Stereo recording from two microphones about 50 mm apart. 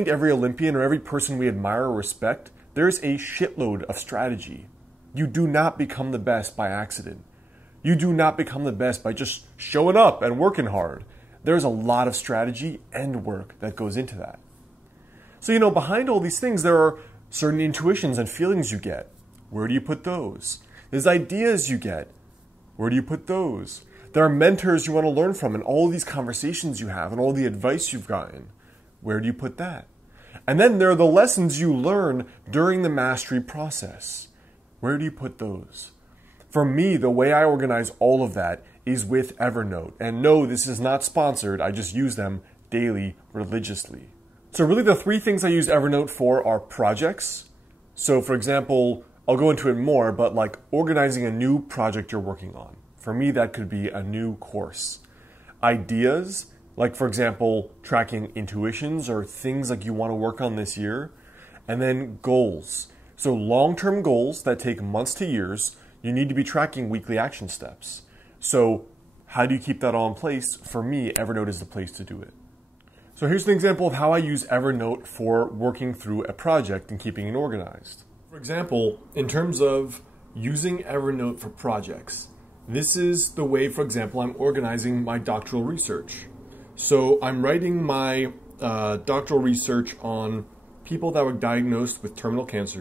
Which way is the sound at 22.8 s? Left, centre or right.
Right.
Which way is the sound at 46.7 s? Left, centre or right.
Right.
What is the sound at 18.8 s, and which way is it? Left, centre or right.
Speech, right.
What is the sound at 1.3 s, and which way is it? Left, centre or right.
Speech, right.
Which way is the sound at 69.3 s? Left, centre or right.
Right.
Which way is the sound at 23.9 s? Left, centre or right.
Right.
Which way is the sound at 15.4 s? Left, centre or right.
Right.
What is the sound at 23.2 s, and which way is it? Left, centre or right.
Speech, right.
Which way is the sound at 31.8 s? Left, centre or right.
Right.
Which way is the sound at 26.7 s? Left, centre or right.
Right.